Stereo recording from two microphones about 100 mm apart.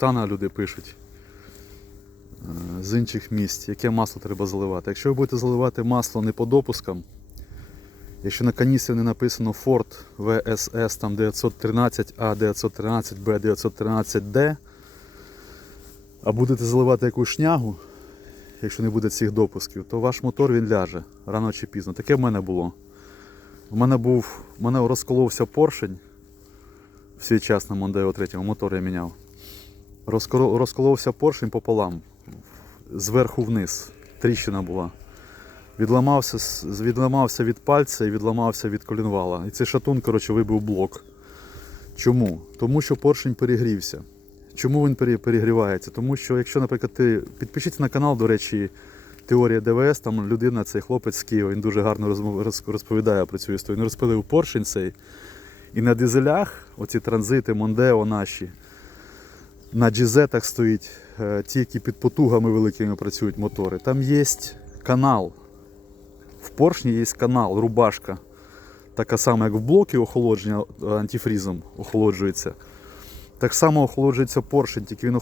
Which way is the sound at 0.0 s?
30° right (ahead or behind).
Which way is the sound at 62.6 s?
25° right (ahead or behind).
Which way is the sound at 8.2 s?
40° right (ahead or behind).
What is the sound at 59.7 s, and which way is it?
Speech, 30° right (ahead or behind).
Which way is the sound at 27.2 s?
25° right (ahead or behind).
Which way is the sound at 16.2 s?
40° right (ahead or behind).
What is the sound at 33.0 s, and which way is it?
Speech, 30° right (ahead or behind).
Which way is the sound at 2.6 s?
30° right (ahead or behind).